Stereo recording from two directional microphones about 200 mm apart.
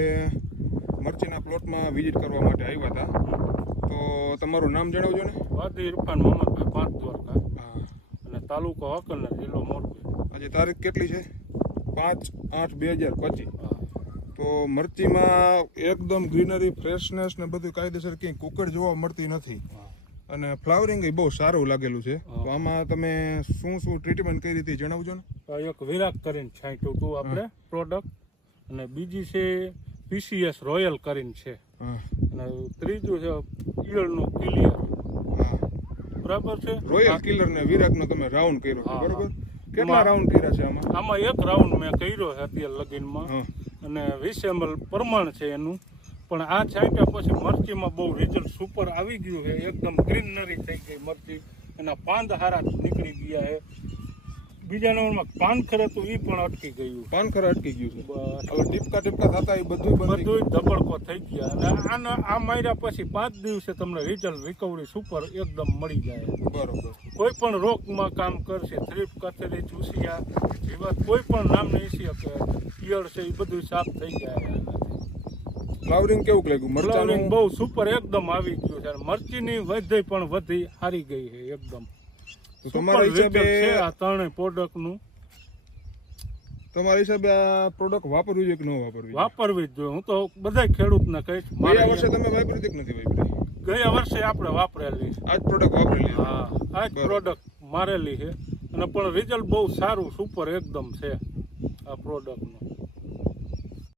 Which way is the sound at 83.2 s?
40° left (ahead or behind).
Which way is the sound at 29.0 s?
30° right (ahead or behind).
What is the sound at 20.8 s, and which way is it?
Speech, 35° left (ahead or behind).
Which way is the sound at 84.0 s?
Centre (ahead or behind).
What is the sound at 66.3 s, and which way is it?
Speech, 35° left (ahead or behind).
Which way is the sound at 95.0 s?
35° left (ahead or behind).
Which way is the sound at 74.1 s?
35° left (ahead or behind).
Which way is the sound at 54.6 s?
45° right (ahead or behind).